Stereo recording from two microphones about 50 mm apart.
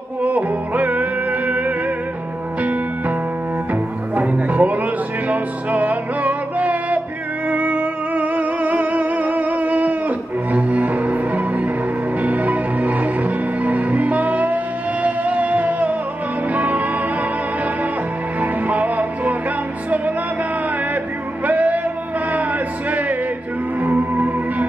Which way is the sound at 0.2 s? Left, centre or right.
Right.